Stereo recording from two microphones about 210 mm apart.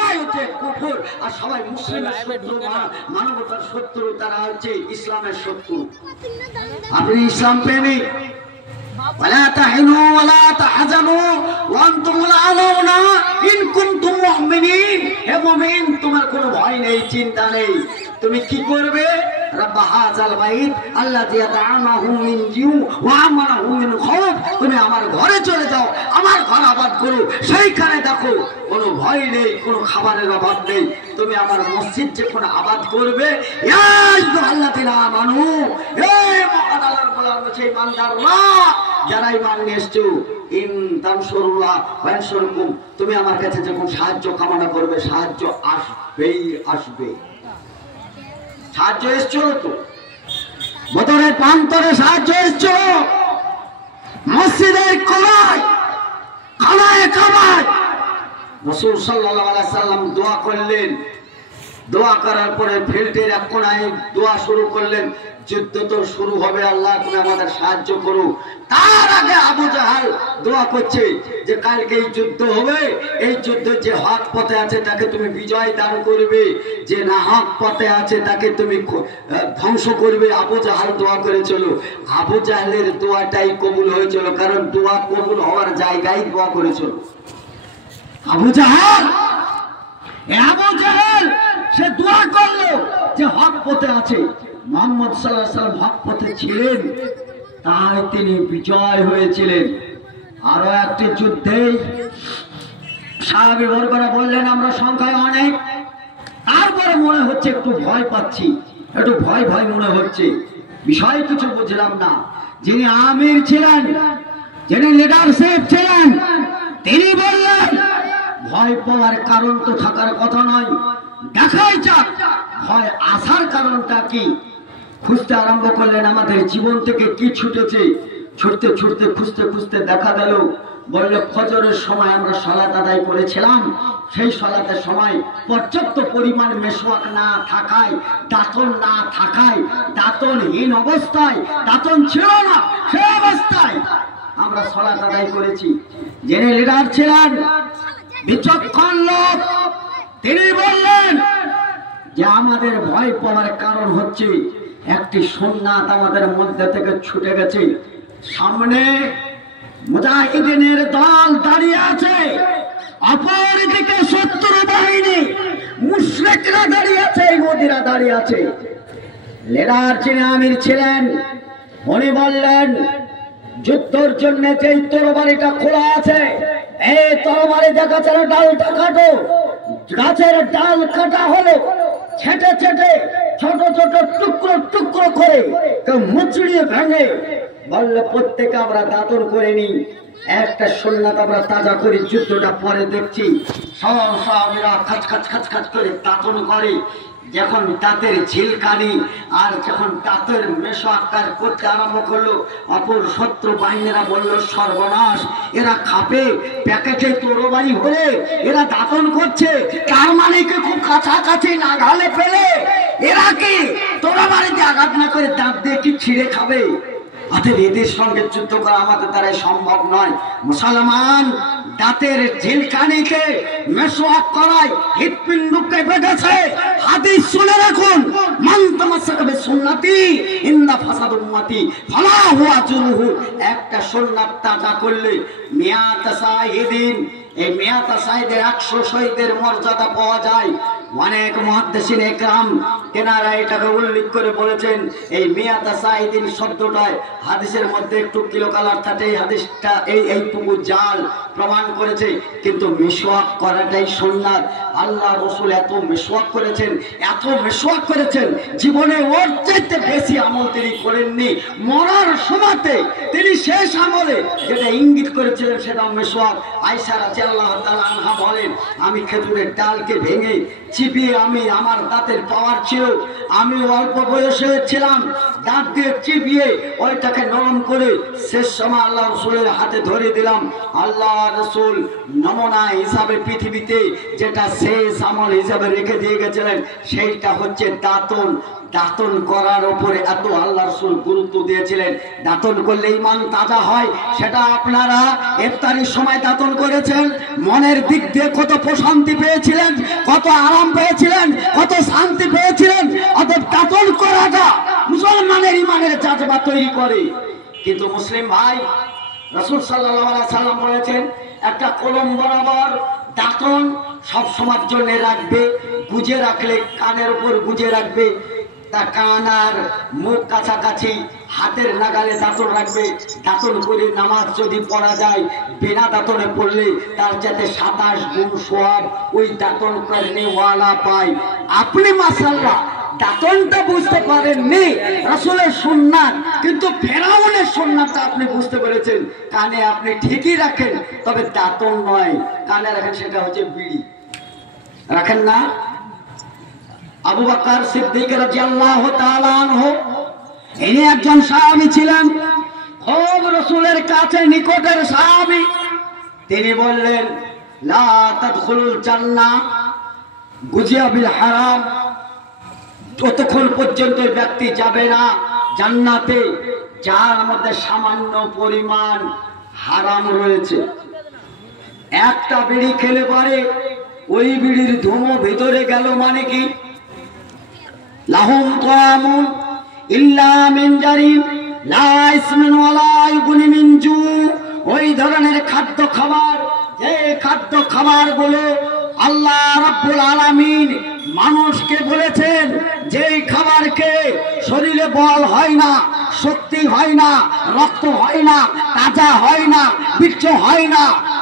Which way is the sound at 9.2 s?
60° left (ahead or behind).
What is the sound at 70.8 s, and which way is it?
A man's voice, 60° left (ahead or behind).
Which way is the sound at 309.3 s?
60° left (ahead or behind).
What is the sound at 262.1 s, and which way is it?
A man's voice, 60° left (ahead or behind).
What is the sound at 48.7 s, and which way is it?
A man's voice, 60° left (ahead or behind).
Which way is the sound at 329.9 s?
55° left (ahead or behind).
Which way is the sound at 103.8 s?
55° left (ahead or behind).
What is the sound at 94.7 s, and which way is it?
A man's voice, 55° left (ahead or behind).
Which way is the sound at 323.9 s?
60° left (ahead or behind).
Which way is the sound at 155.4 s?
55° left (ahead or behind).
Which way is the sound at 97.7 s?
55° left (ahead or behind).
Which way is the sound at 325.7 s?
60° left (ahead or behind).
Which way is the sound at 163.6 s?
30° right (ahead or behind).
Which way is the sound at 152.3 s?
55° left (ahead or behind).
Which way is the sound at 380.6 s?
55° left (ahead or behind).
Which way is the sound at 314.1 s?
60° left (ahead or behind).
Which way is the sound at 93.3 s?
55° left (ahead or behind).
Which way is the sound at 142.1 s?
30° right (ahead or behind).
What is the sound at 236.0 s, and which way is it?
A man's voice, 60° left (ahead or behind).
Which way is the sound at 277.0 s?
60° left (ahead or behind).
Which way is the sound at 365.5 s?
20° right (ahead or behind).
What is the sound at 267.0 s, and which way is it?
A man's voice, 60° left (ahead or behind).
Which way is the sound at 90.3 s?
30° right (ahead or behind).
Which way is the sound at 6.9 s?
60° left (ahead or behind).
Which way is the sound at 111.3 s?
50° left (ahead or behind).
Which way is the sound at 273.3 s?
60° left (ahead or behind).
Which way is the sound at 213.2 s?
60° left (ahead or behind).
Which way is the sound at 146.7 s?
30° right (ahead or behind).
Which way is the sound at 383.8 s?
55° left (ahead or behind).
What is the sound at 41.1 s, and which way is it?
A man's voice, 60° left (ahead or behind).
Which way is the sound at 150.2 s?
30° right (ahead or behind).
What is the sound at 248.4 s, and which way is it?
A man's voice, 60° left (ahead or behind).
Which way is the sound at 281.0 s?
60° left (ahead or behind).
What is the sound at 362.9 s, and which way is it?
A man's voice, 60° left (ahead or behind).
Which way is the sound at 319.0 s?
60° left (ahead or behind).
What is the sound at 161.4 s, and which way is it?
Crowd, 30° right (ahead or behind).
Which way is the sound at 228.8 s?
60° left (ahead or behind).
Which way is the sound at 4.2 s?
60° left (ahead or behind).